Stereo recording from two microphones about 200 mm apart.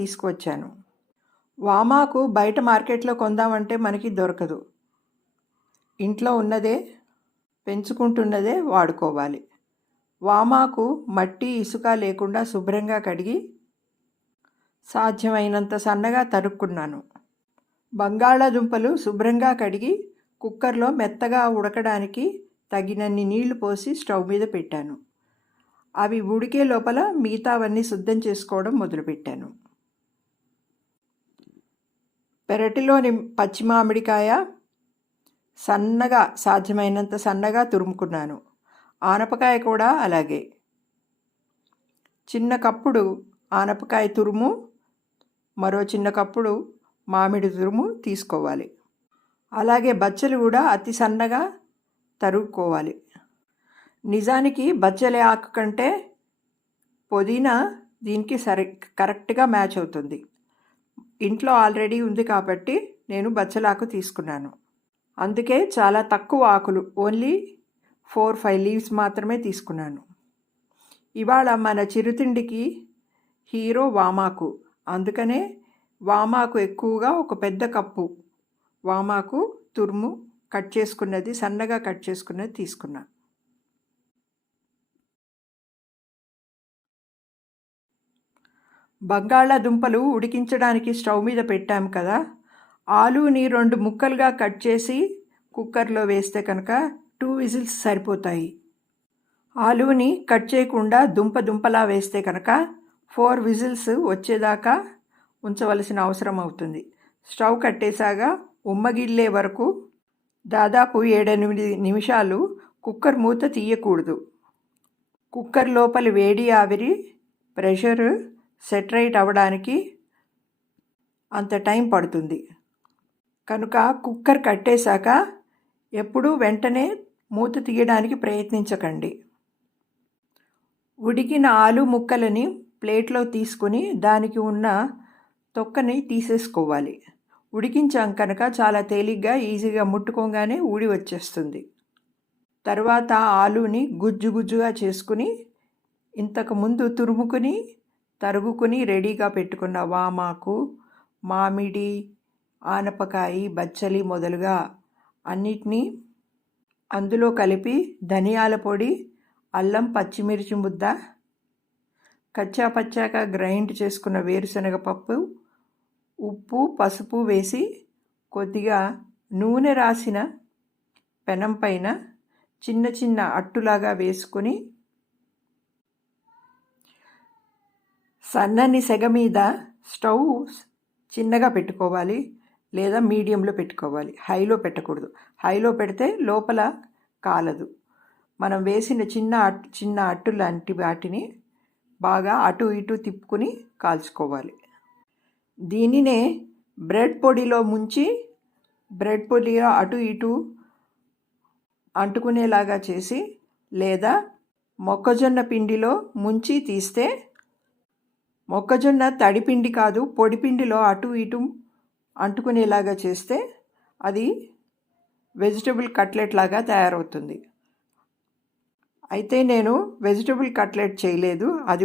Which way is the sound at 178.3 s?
Centre (ahead or behind).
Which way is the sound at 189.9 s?
10° left (ahead or behind).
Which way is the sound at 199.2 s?
5° left (ahead or behind).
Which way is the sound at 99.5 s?
Centre (ahead or behind).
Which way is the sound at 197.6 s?
Centre (ahead or behind).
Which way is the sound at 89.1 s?
Centre (ahead or behind).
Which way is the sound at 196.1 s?
30° left (ahead or behind).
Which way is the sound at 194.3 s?
Centre (ahead or behind).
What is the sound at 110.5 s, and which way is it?
A woman's voice, centre (ahead or behind).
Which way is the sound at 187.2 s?
10° left (ahead or behind).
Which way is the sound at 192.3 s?
10° left (ahead or behind).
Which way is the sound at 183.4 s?
Centre (ahead or behind).